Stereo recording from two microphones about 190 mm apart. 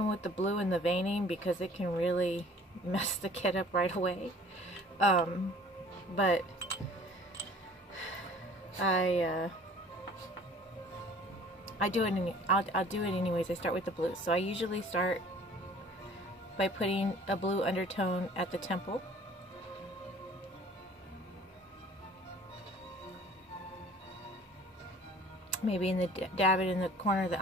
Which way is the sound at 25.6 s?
35° left (ahead or behind).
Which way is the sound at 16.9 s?
35° left (ahead or behind).